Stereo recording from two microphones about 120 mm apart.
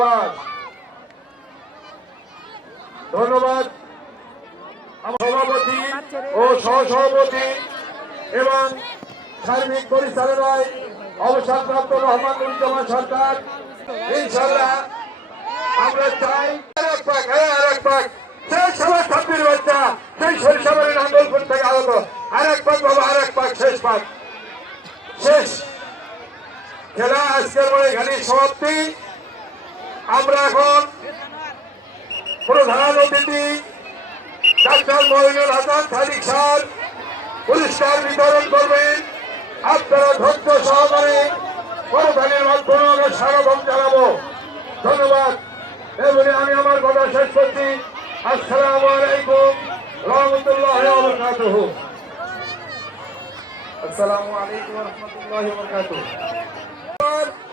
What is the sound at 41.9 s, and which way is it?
A man's voice, 30° right (ahead or behind).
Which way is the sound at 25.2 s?
20° right (ahead or behind).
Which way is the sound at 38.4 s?
25° right (ahead or behind).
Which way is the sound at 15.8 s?
40° right (ahead or behind).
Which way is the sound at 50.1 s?
15° right (ahead or behind).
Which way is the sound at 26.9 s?
25° right (ahead or behind).